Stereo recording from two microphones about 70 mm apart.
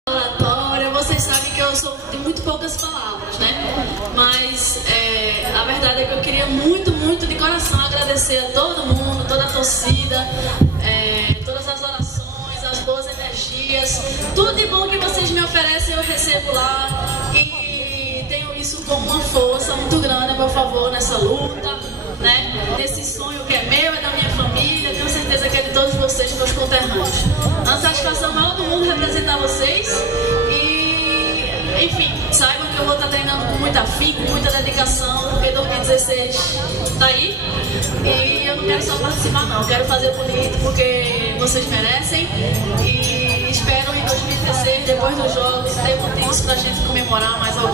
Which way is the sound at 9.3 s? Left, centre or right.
Right.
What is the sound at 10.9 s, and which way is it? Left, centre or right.
Heart sounds, right.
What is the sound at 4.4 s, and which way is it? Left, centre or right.
A woman's voice, right.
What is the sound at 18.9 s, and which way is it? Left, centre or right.
A woman's voice, right.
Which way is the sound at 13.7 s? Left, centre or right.
Right.